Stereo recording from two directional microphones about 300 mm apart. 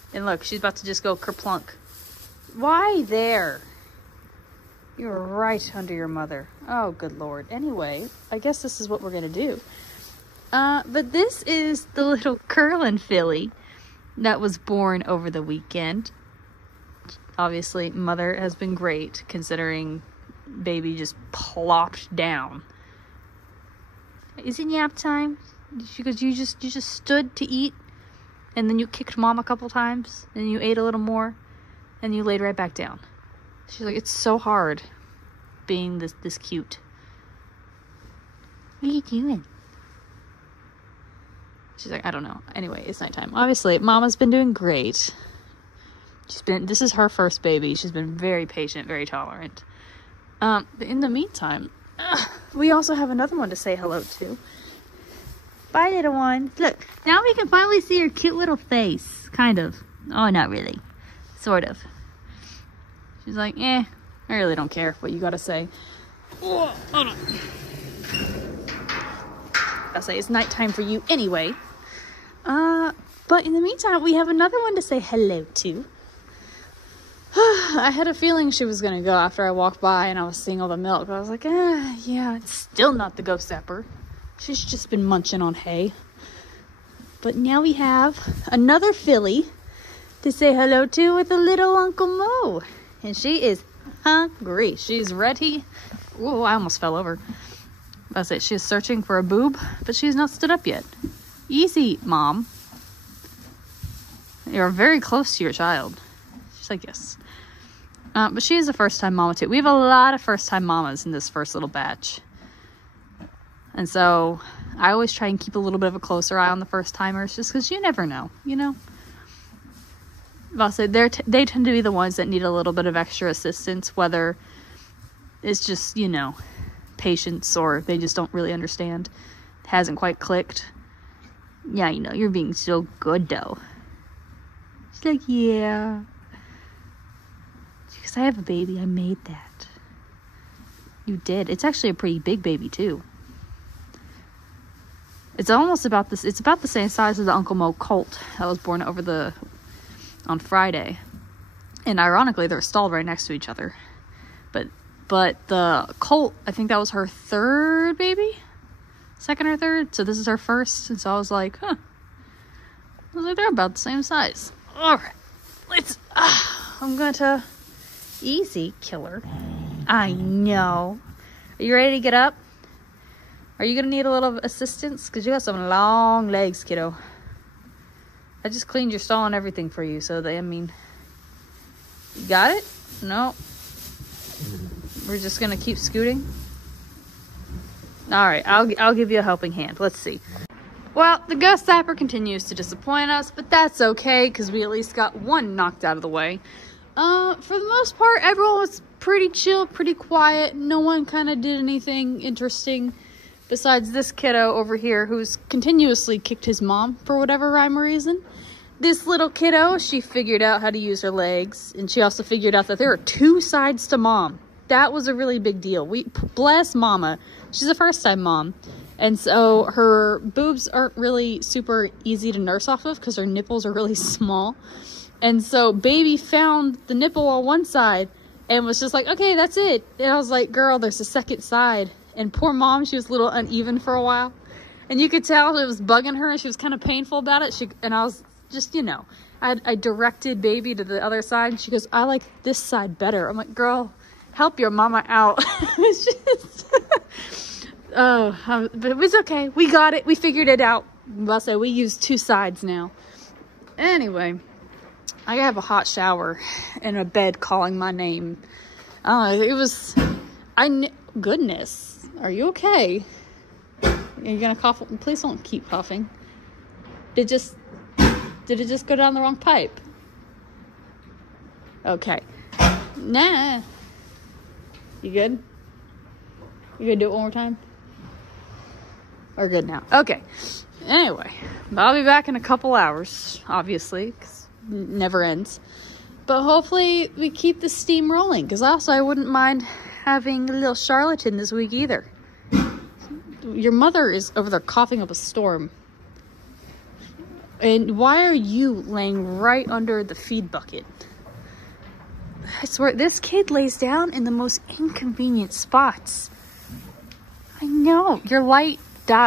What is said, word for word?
And look, she's about to just go kerplunk. Why there? You're right under your mother. Oh, good Lord. Anyway, I guess this is what we're going to do. Uh, but this is the little Curlin filly that was born over the weekend. Obviously, mother has been great considering baby just plopped down. Is it nap time? Because you just, you just stood to eat and then you kicked mom a couple times and you ate a little more and you laid right back down. She's like, it's so hard being this this cute. What are you doing? She's like, I don't know. Anyway, it's nighttime. Obviously, Mama's been doing great. She's been, this is her first baby. She's been very patient, very tolerant. Um, but in the meantime, ugh, we also have another one to say hello to. Bye, little one. Look, now we can finally see her cute little face. Kind of. Oh, not really. Sort of. She's like, eh, I really don't care what you gotta say. Oh, hold on. I'll say it's nighttime for you anyway. Uh, but in the meantime, we have another one to say hello to. I had a feeling she was gonna go after I walked by and I was seeing all the milk. I was like, eh, yeah, it's still not the ghost zapper. She's just been munching on hay. But now we have another filly to say hello to with a little Uncle Mo. And she is hungry. She's ready. Whoa, I almost fell over. That's it. She's searching for a boob, but she's not stood up yet. Easy, Mom. You're very close to your child. She's like, yes. Uh, but she is a first-time mama, too. We have a lot of first-time mamas in this first little batch. And so I always try and keep a little bit of a closer eye on the first-timers, just because you never know, you know? I'll say they're t they tend to be the ones that need a little bit of extra assistance, whether it's just, you know, patience or they just don't really understand. It hasn't quite clicked. Yeah, you know, you're being so good, though. She's like, yeah. Because I have a baby, I made that. You did. It's actually a pretty big baby, too. It's almost about this. It's about the same size as the Uncle Mo colt that was born over the... on Friday, and ironically they're stalled right next to each other, but but the colt, I think that was her third baby, second or third, so this is her first. And so I was like, huh, like they're about the same size. All right, let's, uh, I'm going to, easy, killer. I know. Are you ready to get up? Are you going to need a little assistance? Because you got some long legs, kiddo. I just cleaned your stall and everything for you. So, they, I mean, you got it? No. We're just going to keep scooting. All right, I'll, I'll give you a helping hand. Let's see. Well, the ghost zapper continues to disappoint us, but that's okay because we at least got one knocked out of the way. Uh, for the most part, everyone was pretty chill, pretty quiet. No one kind of did anything interesting. Besides this kiddo over here who's continuously kicked his mom for whatever rhyme or reason. This little kiddo, she figured out how to use her legs. And she also figured out that there are two sides to mom. That was a really big deal. We bless mama. She's a first time mom. And so her boobs aren't really super easy to nurse off of because her nipples are really small. And so baby found the nipple on one side and was just like, okay, that's it. And I was like, girl, there's a second side. And poor mom, she was a little uneven for a while. And you could tell it was bugging her and she was kind of painful about it. She, and I was just, you know, I, I directed baby to the other side. And she goes, I like this side better. I'm like, girl, help your mama out. It's just, oh, um, but it was okay. We got it. We figured it out. I'll say we use two sides now. Anyway, I have a hot shower and a bed calling my name. Uh, it was, I, kn goodness. Are you okay? Are you gonna cough? Please don't keep coughing. Did it just, did it just go down the wrong pipe? Okay. Nah. You good? You gonna do it one more time? We're good now. Okay. Anyway, I'll be back in a couple hours, obviously, because it never ends. But hopefully we keep the steam rolling, because also I wouldn't mind having a little charlatan this week either. Your mother is over there coughing up a storm. And why are you laying right under the feed bucket? I swear, this kid lays down in the most inconvenient spots. I know, your light died.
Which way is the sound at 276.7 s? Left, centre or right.
Left.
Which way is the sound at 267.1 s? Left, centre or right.
Left.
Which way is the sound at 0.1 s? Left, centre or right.
Centre.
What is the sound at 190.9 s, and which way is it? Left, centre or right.
A woman's voice, centre.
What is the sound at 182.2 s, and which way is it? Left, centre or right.
Speech, centre.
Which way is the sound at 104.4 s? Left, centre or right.
Centre.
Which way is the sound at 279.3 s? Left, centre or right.
Centre.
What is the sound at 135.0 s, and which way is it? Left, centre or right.
A woman's voice, centre.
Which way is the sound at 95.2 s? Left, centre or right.
Centre.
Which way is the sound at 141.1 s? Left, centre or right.
Centre.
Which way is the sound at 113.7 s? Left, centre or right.
Centre.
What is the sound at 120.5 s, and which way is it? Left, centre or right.
A woman's voice, centre.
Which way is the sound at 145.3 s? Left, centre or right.
Centre.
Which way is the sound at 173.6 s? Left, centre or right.
Centre.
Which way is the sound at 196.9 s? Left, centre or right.
Centre.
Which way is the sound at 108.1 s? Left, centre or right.
Centre.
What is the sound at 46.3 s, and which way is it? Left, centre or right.
Speech, centre.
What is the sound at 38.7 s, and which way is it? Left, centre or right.
A woman's voice, centre.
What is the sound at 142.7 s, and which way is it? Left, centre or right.
A woman's voice, centre.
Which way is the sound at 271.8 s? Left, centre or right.
Left.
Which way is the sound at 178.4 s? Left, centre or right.
Centre.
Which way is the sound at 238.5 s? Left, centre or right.
Centre.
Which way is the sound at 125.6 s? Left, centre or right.
Centre.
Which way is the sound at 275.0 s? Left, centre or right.
Left.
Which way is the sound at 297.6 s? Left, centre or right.
Left.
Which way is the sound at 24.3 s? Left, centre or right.
Centre.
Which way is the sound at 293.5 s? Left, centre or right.
Left.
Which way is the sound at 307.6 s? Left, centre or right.
Centre.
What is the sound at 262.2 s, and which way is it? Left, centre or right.
A woman's voice, left.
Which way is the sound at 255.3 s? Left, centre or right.
Centre.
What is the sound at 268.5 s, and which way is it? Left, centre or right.
A woman's voice, left.